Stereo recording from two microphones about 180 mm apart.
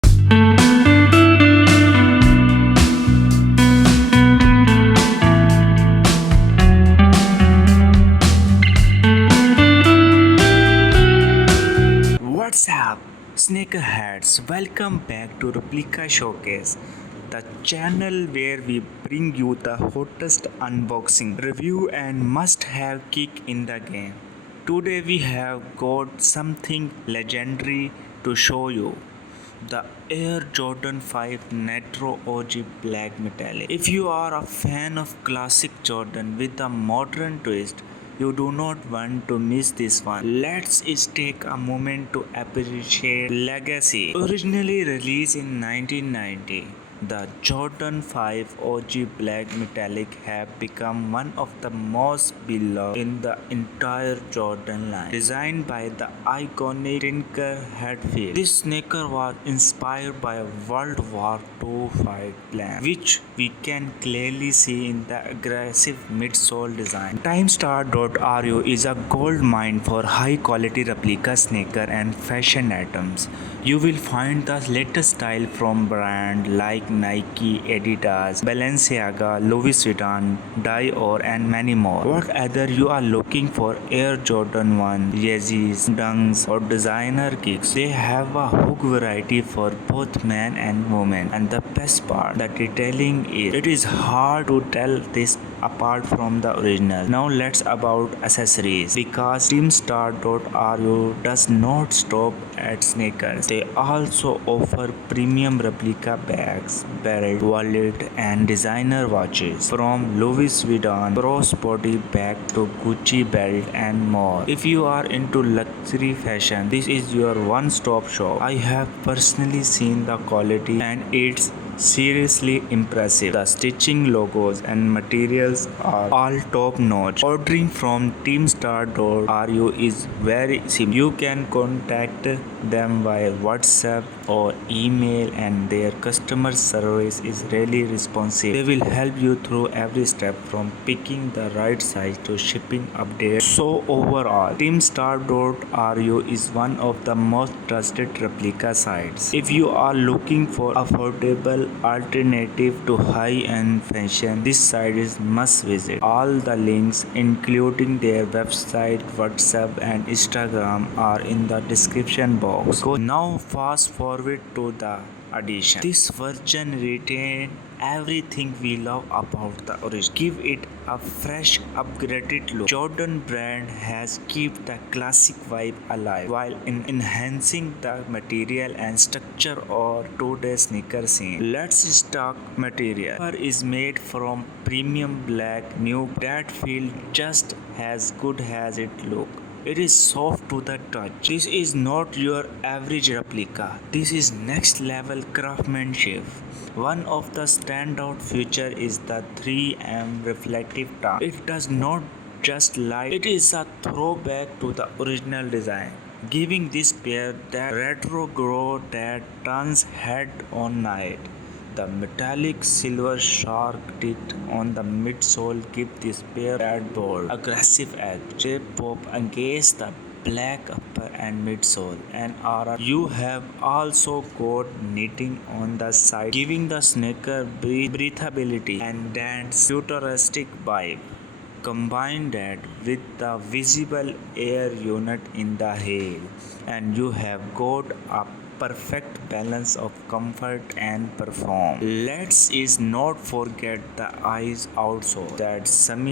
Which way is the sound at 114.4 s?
60° left (ahead or behind).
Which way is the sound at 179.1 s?
60° left (ahead or behind).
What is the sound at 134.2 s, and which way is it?
Speech, 45° left (ahead or behind).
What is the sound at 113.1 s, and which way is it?
Speech, 45° left (ahead or behind).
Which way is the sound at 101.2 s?
50° left (ahead or behind).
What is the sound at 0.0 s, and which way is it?
Music, centre (ahead or behind).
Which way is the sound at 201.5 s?
55° left (ahead or behind).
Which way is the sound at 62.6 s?
55° left (ahead or behind).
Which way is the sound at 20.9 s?
55° left (ahead or behind).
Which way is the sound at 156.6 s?
50° left (ahead or behind).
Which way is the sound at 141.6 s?
55° left (ahead or behind).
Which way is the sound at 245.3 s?
50° left (ahead or behind).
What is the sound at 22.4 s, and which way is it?
Speech, 55° left (ahead or behind).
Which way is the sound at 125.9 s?
50° left (ahead or behind).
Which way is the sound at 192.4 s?
40° left (ahead or behind).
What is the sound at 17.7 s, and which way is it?
Speech, 60° left (ahead or behind).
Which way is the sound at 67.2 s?
60° left (ahead or behind).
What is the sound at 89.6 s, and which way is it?
Speech, 55° left (ahead or behind).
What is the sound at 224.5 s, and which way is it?
Speech, 50° left (ahead or behind).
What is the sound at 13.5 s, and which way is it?
Speech, 60° left (ahead or behind).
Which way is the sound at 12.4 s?
55° left (ahead or behind).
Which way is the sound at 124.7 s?
40° left (ahead or behind).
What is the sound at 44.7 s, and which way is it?
Speech, 60° left (ahead or behind).